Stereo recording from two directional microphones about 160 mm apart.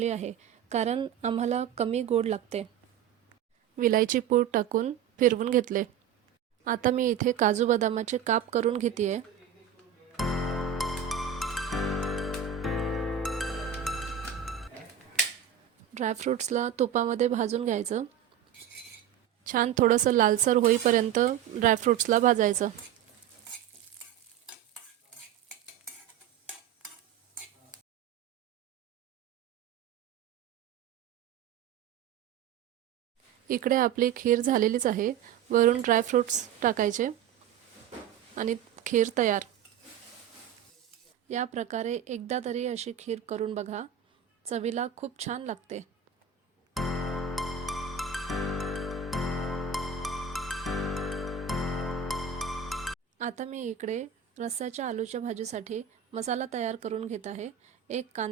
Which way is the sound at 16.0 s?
45° right (ahead or behind).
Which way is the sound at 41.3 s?
45° right (ahead or behind).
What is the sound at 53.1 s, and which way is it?
Speech, 50° right (ahead or behind).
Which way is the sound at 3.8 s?
60° right (ahead or behind).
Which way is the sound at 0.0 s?
45° right (ahead or behind).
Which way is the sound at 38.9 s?
50° right (ahead or behind).